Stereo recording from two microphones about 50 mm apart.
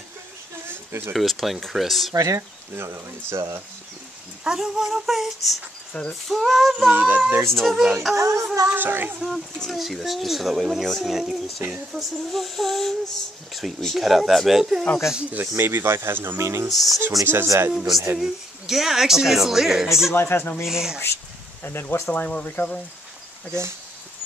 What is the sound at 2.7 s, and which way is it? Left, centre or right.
Speech, right.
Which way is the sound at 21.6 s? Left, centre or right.
Left.